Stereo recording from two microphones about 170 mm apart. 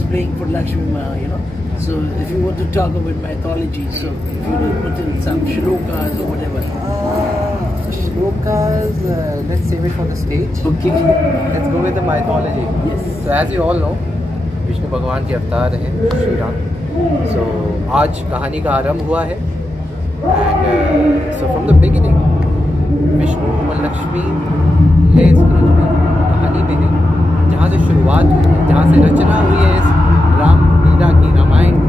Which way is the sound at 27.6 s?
10° right (ahead or behind).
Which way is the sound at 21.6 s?
10° right (ahead or behind).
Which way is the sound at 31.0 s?
5° right (ahead or behind).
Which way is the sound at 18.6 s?
10° right (ahead or behind).